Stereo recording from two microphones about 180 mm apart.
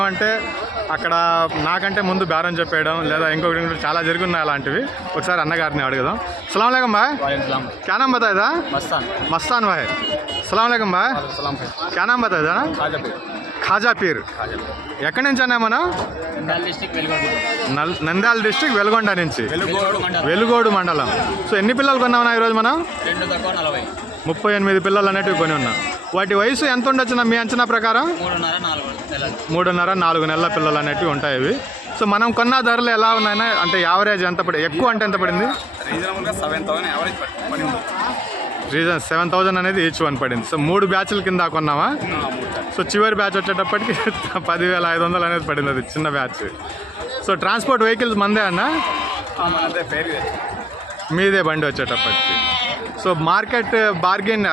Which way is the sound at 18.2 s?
Centre (ahead or behind).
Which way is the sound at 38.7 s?
Centre (ahead or behind).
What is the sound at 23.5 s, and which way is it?
Speech, 25° left (ahead or behind).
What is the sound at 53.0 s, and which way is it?
Speech, centre (ahead or behind).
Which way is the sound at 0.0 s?
10° left (ahead or behind).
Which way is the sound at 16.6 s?
55° left (ahead or behind).